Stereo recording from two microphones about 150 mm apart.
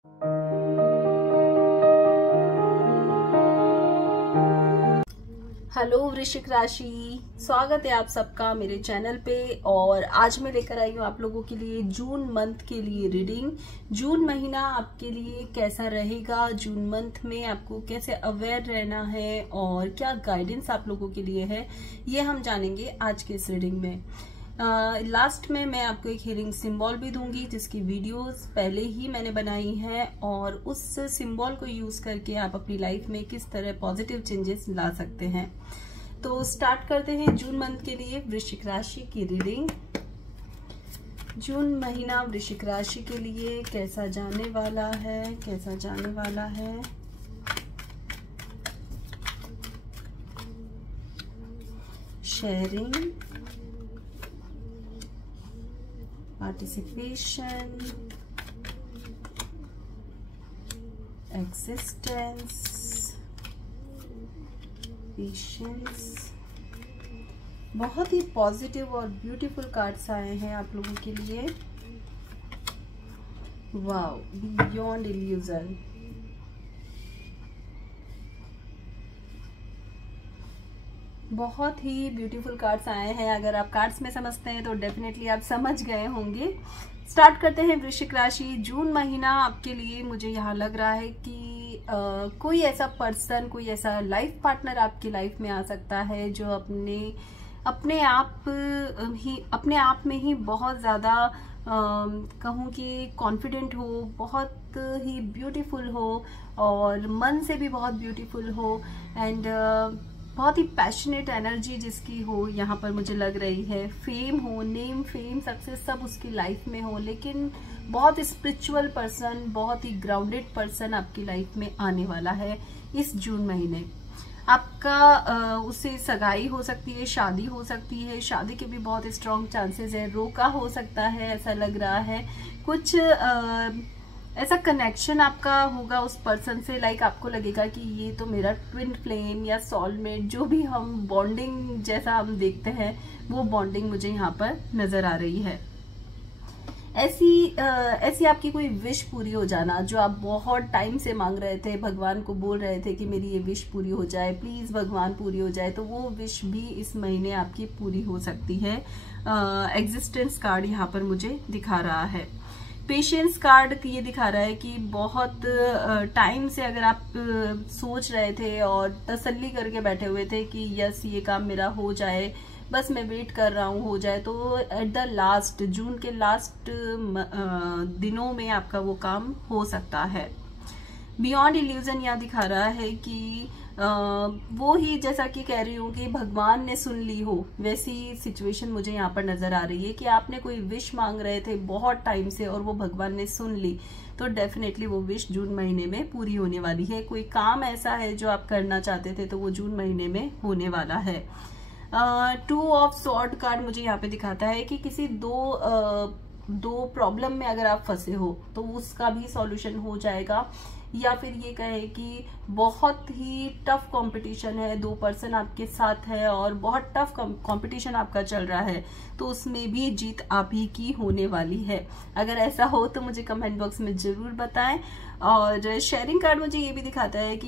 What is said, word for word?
Hello वृश्चिक राशि, स्वागत है आप सबका मेरे चैनल पे। और आज मैं लेकर आई हूँ आप लोगों के लिए जून मंथ के लिए रीडिंग। जून महीना आपके लिए कैसा रहेगा, जून मंथ में आपको कैसे अवेयर रहना है और क्या गाइडेंस आप लोगों के लिए है, ये हम जानेंगे आज के इस रीडिंग में। लास्ट uh, में मैं आपको एक हीलिंग सिंबल भी दूंगी जिसकी वीडियोस पहले ही मैंने बनाई है और उस सिंबल को यूज करके आप अपनी लाइफ में किस तरह पॉजिटिव चेंजेस ला सकते हैं। तो स्टार्ट करते हैं जून मंथ के लिए वृश्चिक राशि की रीडिंग। जून महीना वृश्चिक राशि के लिए कैसा जाने वाला है, कैसा जाने वाला है। Sharing, participation, existence, patience। बहुत ही पॉजिटिव और ब्यूटीफुल कार्ड्स आए हैं आप लोगों के लिए। वाओ, बियॉन्ड इल्यूजन, बहुत ही ब्यूटीफुल कार्ड्स आए हैं। अगर आप कार्ड्स में समझते हैं तो डेफिनेटली आप समझ गए होंगे। स्टार्ट करते हैं वृश्चिक राशि। जून महीना आपके लिए मुझे यहाँ लग रहा है कि आ, कोई ऐसा पर्सन, कोई ऐसा लाइफ पार्टनर आपकी लाइफ में आ सकता है जो अपने अपने आप ही अपने आप में ही बहुत ज़्यादा कहूँ कि कॉन्फिडेंट हो, बहुत ही ब्यूटीफुल हो और मन से भी बहुत ब्यूटीफुल हो एंड बहुत ही पैशनेट एनर्जी जिसकी हो, यहाँ पर मुझे लग रही है। फेम हो, नेम, फेम, सक्सेस सब उसकी लाइफ में हो, लेकिन बहुत स्पिरिचुअल पर्सन, बहुत ही ग्राउंडेड पर्सन आपकी लाइफ में आने वाला है इस जून महीने। आपका आ, उससे सगाई हो सकती है, शादी हो सकती है, शादी के भी बहुत स्ट्रॉन्ग चांसेस है, रोका हो सकता है ऐसा लग रहा है। कुछ आ, ऐसा कनेक्शन आपका होगा उस पर्सन से, लाइक आपको लगेगा कि ये तो मेरा ट्विन फ्लेम या सोलमेट, जो भी हम बॉन्डिंग जैसा हम देखते हैं वो बॉन्डिंग मुझे यहाँ पर नजर आ रही है। ऐसी आ, ऐसी आपकी कोई विश पूरी हो जाना जो आप बहुत टाइम से मांग रहे थे, भगवान को बोल रहे थे कि मेरी ये विश पूरी हो जाए, प्लीज भगवान पूरी हो जाए, तो वो विश भी इस महीने आपकी पूरी हो सकती है। एग्जिस्टेंस कार्ड यहाँ पर मुझे दिखा रहा है। पेशेंस कार्ड ये दिखा रहा है कि बहुत टाइम से अगर आप सोच रहे थे और तसल्ली करके बैठे हुए थे कि यस ये काम मेरा हो जाए, बस मैं वेट कर रहा हूँ हो जाए, तो एट द लास्ट, जून के लास्ट दिनों में आपका वो काम हो सकता है। बियॉन्ड इल्यूजन यहाँ दिखा रहा है कि Uh, वो ही जैसा कि कह रही हूँ कि भगवान ने सुन ली हो, वैसी सिचुएशन मुझे यहाँ पर नजर आ रही है कि आपने कोई विश मांग रहे थे बहुत टाइम से और वो भगवान ने सुन ली, तो डेफिनेटली वो विश जून महीने में पूरी होने वाली है। कोई काम ऐसा है जो आप करना चाहते थे तो वो जून महीने में होने वाला है। टू ऑफ सॉर्ड कार्ड मुझे यहाँ पे दिखाता है कि किसी दो uh, दो प्रॉब्लम में अगर आप फंसे हो तो उसका भी सॉल्यूशन हो जाएगा, या फिर ये कहे कि बहुत ही टफ कंपटीशन है, दो पर्सन आपके साथ है और बहुत टफ कंपटीशन आपका चल रहा है, तो उसमें भी जीत आप ही की होने वाली है। अगर ऐसा हो तो मुझे कमेंट बॉक्स में जरूर बताएं। और शेयरिंग कार्ड मुझे ये भी दिखाता है कि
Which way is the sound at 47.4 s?
10° left (ahead or behind).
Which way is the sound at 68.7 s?
20° left (ahead or behind).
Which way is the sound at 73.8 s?
15° left (ahead or behind).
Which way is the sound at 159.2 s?
10° left (ahead or behind).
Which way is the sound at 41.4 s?
15° left (ahead or behind).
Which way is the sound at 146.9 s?
20° left (ahead or behind).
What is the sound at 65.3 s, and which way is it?
Speech, 15° left (ahead or behind).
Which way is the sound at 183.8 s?
10° left (ahead or behind).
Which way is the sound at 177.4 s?
5° left (ahead or behind).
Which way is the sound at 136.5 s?
15° left (ahead or behind).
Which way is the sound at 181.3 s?
10° left (ahead or behind).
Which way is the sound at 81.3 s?
20° left (ahead or behind).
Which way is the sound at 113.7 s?
15° left (ahead or behind).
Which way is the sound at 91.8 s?
15° left (ahead or behind).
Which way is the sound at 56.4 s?
20° left (ahead or behind).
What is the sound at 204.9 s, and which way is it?
A woman's voice, 15° left (ahead or behind).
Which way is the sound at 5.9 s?
20° left (ahead or behind).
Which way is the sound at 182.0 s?
10° left (ahead or behind).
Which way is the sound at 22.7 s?
15° left (ahead or behind).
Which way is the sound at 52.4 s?
15° left (ahead or behind).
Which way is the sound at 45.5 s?
15° left (ahead or behind).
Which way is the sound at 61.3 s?
15° left (ahead or behind).